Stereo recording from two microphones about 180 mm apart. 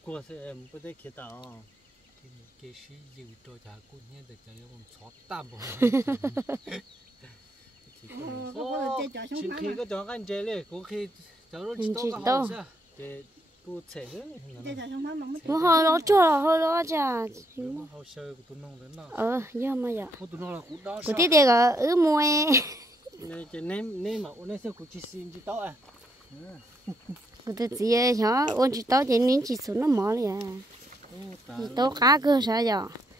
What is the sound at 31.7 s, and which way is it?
Speech, 20° right (ahead or behind).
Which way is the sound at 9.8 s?
5° left (ahead or behind).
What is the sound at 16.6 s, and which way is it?
Speech, 15° right (ahead or behind).